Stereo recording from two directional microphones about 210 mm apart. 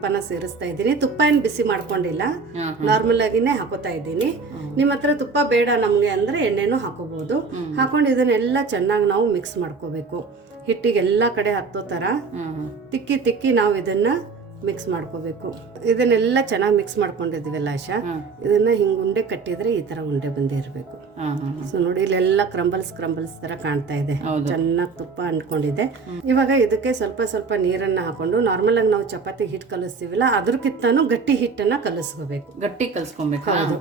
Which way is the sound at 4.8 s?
55° right (ahead or behind).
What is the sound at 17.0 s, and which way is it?
A woman's voice, 60° right (ahead or behind).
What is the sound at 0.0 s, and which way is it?
A woman's voice, 55° right (ahead or behind).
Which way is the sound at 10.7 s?
60° right (ahead or behind).